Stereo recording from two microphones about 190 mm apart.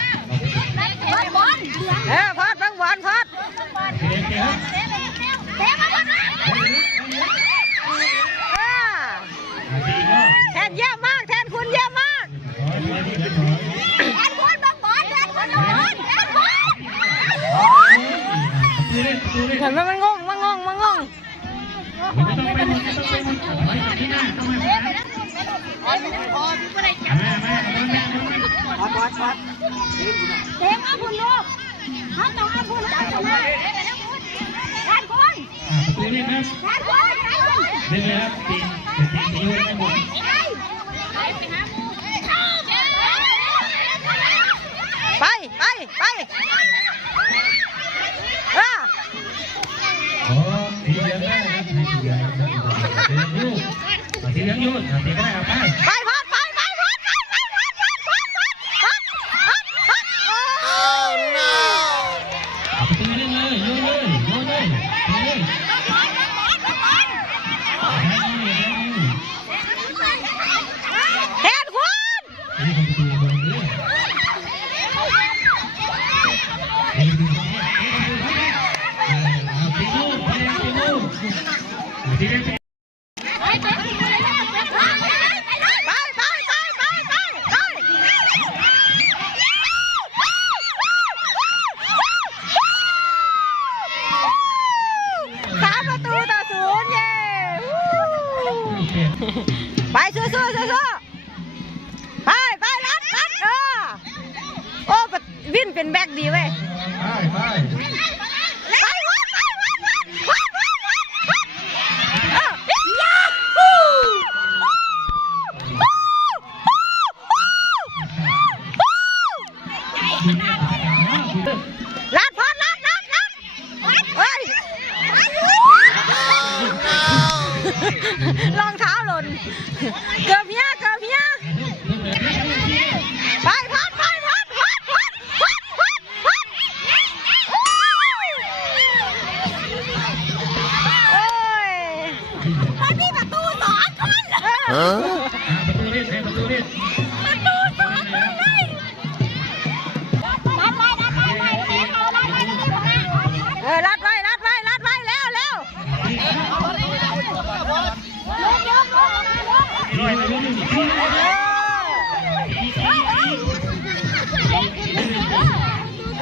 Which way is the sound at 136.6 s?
30° right (ahead or behind).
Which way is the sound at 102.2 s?
10° right (ahead or behind).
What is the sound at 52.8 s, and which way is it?
Snicker, 55° right (ahead or behind).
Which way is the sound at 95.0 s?
Centre (ahead or behind).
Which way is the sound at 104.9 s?
5° right (ahead or behind).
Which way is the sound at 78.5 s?
60° right (ahead or behind).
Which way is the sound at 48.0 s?
45° right (ahead or behind).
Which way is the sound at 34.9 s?
55° right (ahead or behind).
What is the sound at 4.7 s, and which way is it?
Children playing, 65° right (ahead or behind).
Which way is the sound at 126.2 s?
Centre (ahead or behind).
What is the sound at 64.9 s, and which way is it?
Music, 45° left (ahead or behind).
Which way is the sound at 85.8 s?
Centre (ahead or behind).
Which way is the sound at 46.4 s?
60° right (ahead or behind).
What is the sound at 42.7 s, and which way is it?
Run, 60° right (ahead or behind).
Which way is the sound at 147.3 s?
25° right (ahead or behind).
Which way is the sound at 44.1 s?
65° right (ahead or behind).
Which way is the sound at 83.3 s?
60° right (ahead or behind).